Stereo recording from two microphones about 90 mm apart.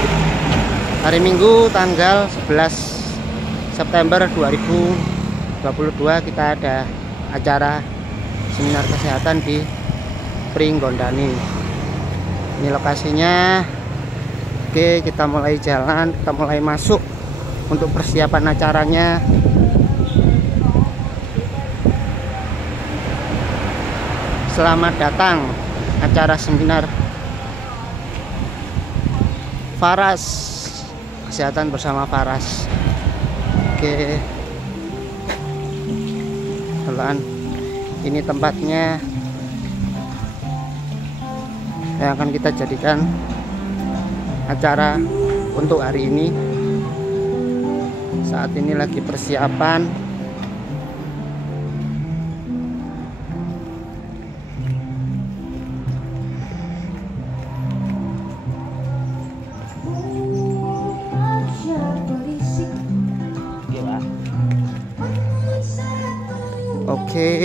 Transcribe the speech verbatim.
Hari Minggu tanggal sebelas September dua ribu dua puluh dua kita ada acara seminar kesehatan di Pringgondani. Ini lokasinya. Oke, kita mulai jalan, kita mulai masuk untuk persiapan acaranya. Selamat datang acara seminar Faras, kesehatan bersama Faras. Oke, pelan. Ini tempatnya yang akan kita jadikan acara untuk hari ini. Saat ini lagi persiapan. Oke.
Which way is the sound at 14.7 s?
30° left (ahead or behind).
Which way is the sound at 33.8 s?
15° left (ahead or behind).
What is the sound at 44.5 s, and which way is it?
Speech, 15° left (ahead or behind).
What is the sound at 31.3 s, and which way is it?
Speech, 5° right (ahead or behind).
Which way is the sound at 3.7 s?
10° left (ahead or behind).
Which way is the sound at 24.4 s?
10° left (ahead or behind).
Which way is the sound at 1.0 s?
10° left (ahead or behind).